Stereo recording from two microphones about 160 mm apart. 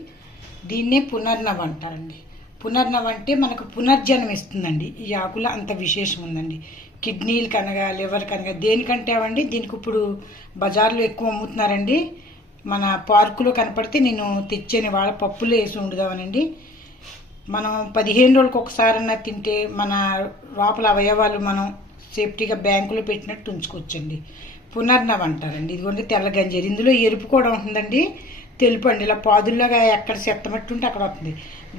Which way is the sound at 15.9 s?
60° left (ahead or behind).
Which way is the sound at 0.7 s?
65° left (ahead or behind).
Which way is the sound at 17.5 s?
60° left (ahead or behind).